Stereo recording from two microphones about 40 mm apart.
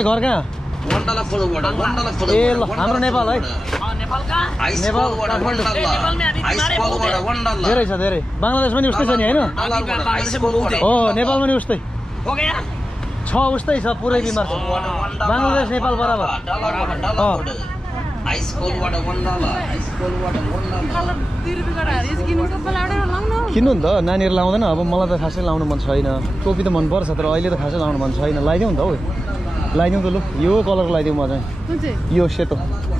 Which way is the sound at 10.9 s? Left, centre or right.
Left.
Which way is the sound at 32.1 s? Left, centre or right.
Centre.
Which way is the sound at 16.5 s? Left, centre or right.
Centre.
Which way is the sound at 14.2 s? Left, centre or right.
Centre.